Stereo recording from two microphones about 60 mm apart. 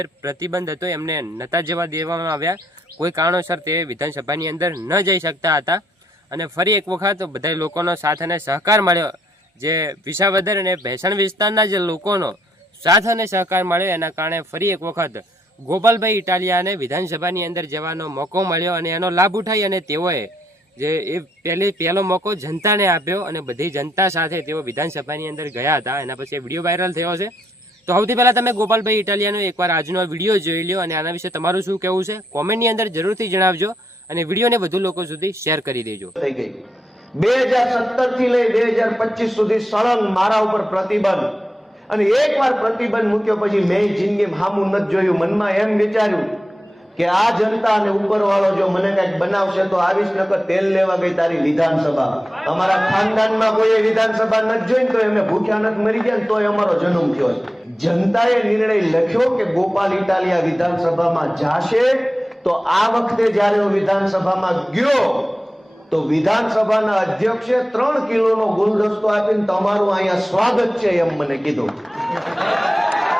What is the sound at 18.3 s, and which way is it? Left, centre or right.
Speech, right.